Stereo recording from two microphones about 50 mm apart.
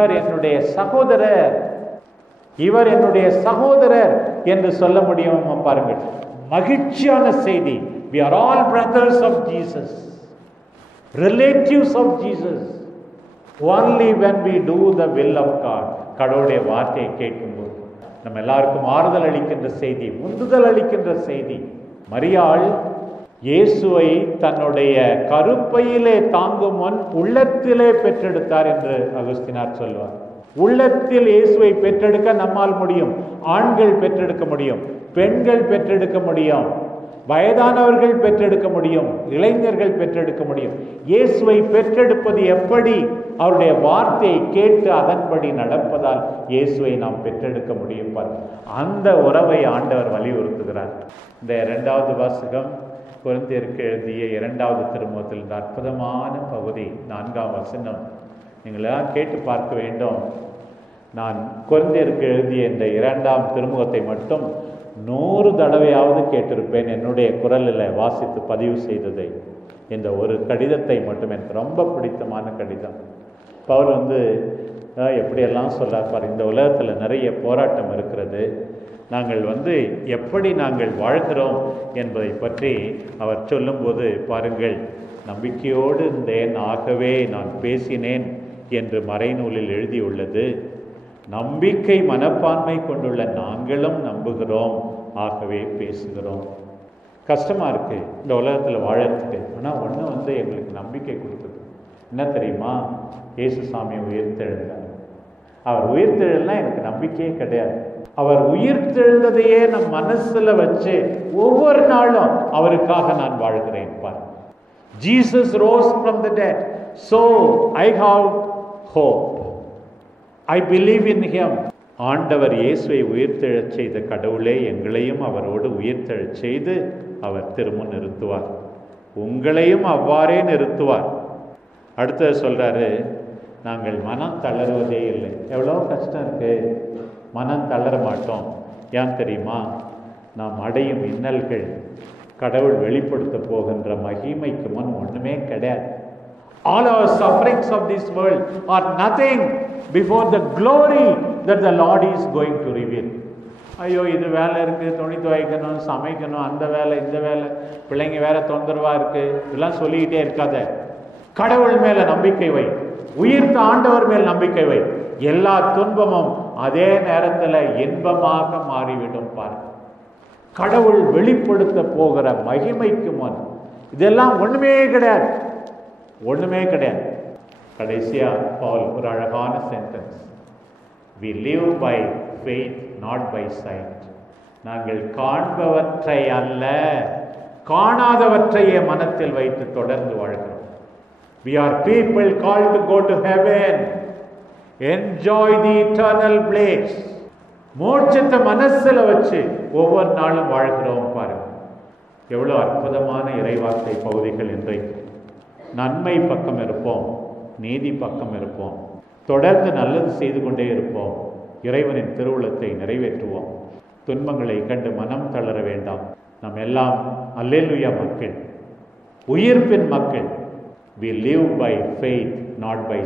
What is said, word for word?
என்னுடைய சகோதரர், இவர் என்னுடைய சகோதரர் என்று சொல்ல முடியும். பாருங்கள், மகிழ்ச்சியான செய்தி. We are all brothers of Jesus, relatives of Jesus, only when we do the will of God. கடவுளுடைய வார்த்தையை கேட்கும்போது நம்ம எல்லாருக்கும் ஆறுதல் அளிக்கின்ற செய்தி, உந்துதல் அளிக்கின்ற செய்தி. மரியாள் இயேசுவை தன்னுடைய கருப்பையிலே தாங்கும் முன் உள்ளத்திலே பெற்றெடுத்தார் என்று அகஸ்தினார் சொல்வார். உள்ளத்தில் இயேசுவை பெற்றெடுக்க நம்மால் முடியும். ஆண்கள் பெற்றெடுக்க முடியும், பெண்கள் பெற்றெடுக்க முடியும், வயதானவர்கள் பெற்றெடுக்க முடியும், இளைஞர்கள் பெற்றெடுக்க முடியும். இயேசுவை பெற்றெடுப்பது எப்படி? அவருடைய வார்த்தையை கேட்டு அதன்படி நடப்பதால் இயேசுவை நாம் பெற்றெடுக்க முடியும். அந்த உறவை ஆண்டவர் வலியுறுத்துகிறார். இந்த இரண்டாவது வாசகம் கொரிந்தியருக்கு எழுதிய இரண்டாவது திருமுகத்தில் இந்த அற்புதமான பகுதி, நான்காம் வசனம் நீங்களாம் கேட்டு பார்க்க வேண்டும். நான் கொரிந்தியருக்கு எழுதிய இந்த இரண்டாம் திருமுகத்தை மட்டும் நூறு தடவையாவது கேட்டிருப்பேன் என்னுடைய குரலில் வாசித்து பதிவு செய்ததை. இந்த ஒரு கடிதத்தை மட்டும் எனக்கு ரொம்ப பிடித்தமான கடிதம். பவுல் வந்து எப்படியெல்லாம் சொல்லார் பார், இந்த உலகத்தில் நிறைய போராட்டம் இருக்கிறது, நாங்கள் வந்து எப்படி நாங்கள் வாழ்கிறோம் என்பதை பற்றி அவர் சொல்லும்போது பாருங்கள், நம்பிக்கையோடு இருந்தேன், ஆகவே நான் பேசினேன் என்று மறைநூலில் எழுதியுள்ளது. நம்பிக்கை மனப்பான்மை கொண்டுள்ள நாங்களும் நம்புகிறோம், ஆகவே பேசுகிறோம். கஷ்டமாக இருக்குது இந்த உலகத்தில் வாழறதுக்கு. ஆனால் ஒன்று வந்து எங்களுக்கு நம்பிக்கை கொடுக்குது. என்ன தெரியுமா? இயேசு சாமி உயிர்த்தெழுந்தார். அவர் உயிர்த்தெழுனா எனக்கு நம்பிக்கையே கிடையாது. அவர் உயிர்த்தெழுந்ததையே நம் மனசில் வச்சு ஒவ்வொரு நாளும் அவருக்காக நான் வாழ்கிறேன். பார், Jesus rose from the dead, so I have hope. I believe in him. ஆண்டவர் இயேசுவை உயிர்த்தெழச் செய்த கடவுளே எங்களையும் அவரோடு உயிர்த்தெழச் செய்து அவர் திருமுன் நிறுத்துவார், உங்களையும் அவ்வாறே நிறுத்துவார். அடுத்தது சொல்றாரு, நாங்கள் மனம் தளருவதே இல்லை. எவ்வளோ கஷ்டம் இருக்கு, மனம் தளர மாட்டோம். ஏன் தெரியுமா? நாம் அடையும் இன்னல்கள் கடவுள் வெளிப்படுத்த போகின்ற மகிமைக்கு முன் ஒன்றுமே கிடையாது. All our sufferings of this world are nothing before the glory that the Lord is going to reveal. ஐயோ, இது வேலை இருக்குது, துணி துவைக்கணும், சமைக்கணும், அந்த வேலை இந்த வேலை, பிள்ளைங்க வேற தொந்தரவாக இருக்குது, இதெல்லாம் சொல்லிக்கிட்டே இருக்காத. கடவுள் மேலே நம்பிக்கை வை, உயிர்த்த ஆண்டவர் மேல் நம்பிக்கை வை. எல்லா துன்பமும் அதே நேரத்தில் இன்பமாக மாறிவிடும். பாரு, கடவுள் வெளிப்படுத்த போகிற மகிமைக்கு முன் இதெல்லாம் ஒன்றுமே கிடையாது, ஒன்றுமே கிடையாது. கடைசியா பவுல் ஒரு அழகான sentence, we live by faith not by sight. நாங்கள் காண்பவற்றை அல்ல, காணாதவற்றையே மனத்தில் வைத்து தொடர்ந்து வாழ்கிறோம். we are people called to go to heaven, enjoy the eternal place. மோட்சத்தை மனசில் வச்சு ஒவ்வொரு நாளும் வாழ்கிறோம். பாருங்க, எவ்வளோ அற்புதமான இறைவார்த்தை பகுதிகள். இன்றைக்கு நன்மை பக்கம் இருப்போம், நீதி பக்கம் இருப்போம், தொடர்ந்து நல்லது செய்து கொண்டே இருப்போம், இறைவனின் திருவுளத்தை நிறைவேற்றுவோம். துன்பங்களை கண்டு மனம் தளர வேண்டாம். நாம் எல்லாம் அல்லேலூயா மக்கள், உயிர்ப்பின் மக்கள். we live by faith not by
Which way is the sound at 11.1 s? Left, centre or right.
Centre.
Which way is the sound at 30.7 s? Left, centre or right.
Centre.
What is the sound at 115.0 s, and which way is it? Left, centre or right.
A man's voice, centre.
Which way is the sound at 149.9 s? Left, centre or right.
Centre.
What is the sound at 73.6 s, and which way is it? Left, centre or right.
A man's voice, centre.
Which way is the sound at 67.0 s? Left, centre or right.
Left.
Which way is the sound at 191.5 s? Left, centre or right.
Centre.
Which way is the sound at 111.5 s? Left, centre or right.
Centre.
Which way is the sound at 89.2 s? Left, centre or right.
Centre.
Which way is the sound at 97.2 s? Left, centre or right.
Centre.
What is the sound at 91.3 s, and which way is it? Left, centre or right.
A man's voice, centre.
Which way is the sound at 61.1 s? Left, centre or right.
Left.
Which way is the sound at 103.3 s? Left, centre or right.
Centre.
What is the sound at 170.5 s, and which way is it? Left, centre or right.
A man's voice, centre.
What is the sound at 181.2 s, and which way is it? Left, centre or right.
A man's voice, centre.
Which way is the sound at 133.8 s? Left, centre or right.
Centre.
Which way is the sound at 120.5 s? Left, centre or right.
Centre.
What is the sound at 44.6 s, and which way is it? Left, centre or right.
A man's voice, left.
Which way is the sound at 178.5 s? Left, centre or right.
Centre.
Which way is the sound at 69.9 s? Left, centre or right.
Left.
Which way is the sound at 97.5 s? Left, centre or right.
Left.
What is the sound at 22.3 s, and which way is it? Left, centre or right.
A man's voice, centre.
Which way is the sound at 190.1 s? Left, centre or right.
Centre.